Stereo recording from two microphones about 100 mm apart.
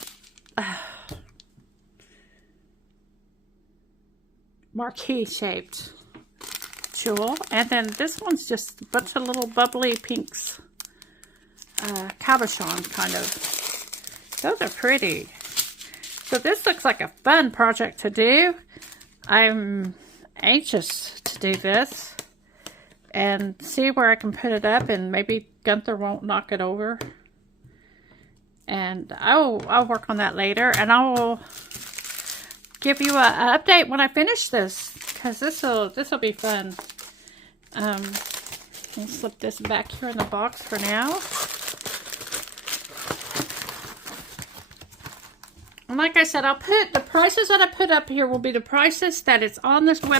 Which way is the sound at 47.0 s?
55° right (ahead or behind).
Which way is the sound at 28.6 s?
50° right (ahead or behind).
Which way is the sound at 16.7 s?
20° right (ahead or behind).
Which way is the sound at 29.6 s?
30° right (ahead or behind).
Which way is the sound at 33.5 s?
15° right (ahead or behind).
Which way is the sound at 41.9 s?
15° right (ahead or behind).